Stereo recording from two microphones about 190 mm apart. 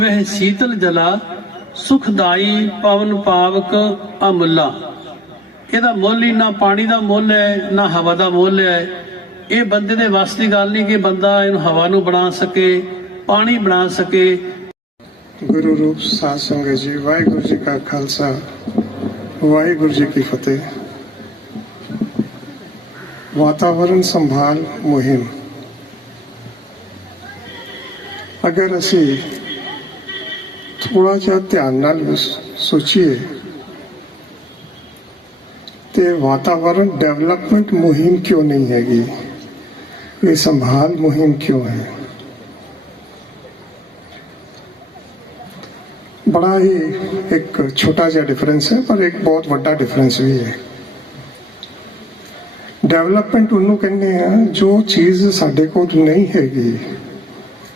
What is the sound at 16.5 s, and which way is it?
A man's voice, 40° left (ahead or behind).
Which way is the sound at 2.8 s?
20° left (ahead or behind).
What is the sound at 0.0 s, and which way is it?
A man's voice, 25° left (ahead or behind).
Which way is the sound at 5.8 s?
20° left (ahead or behind).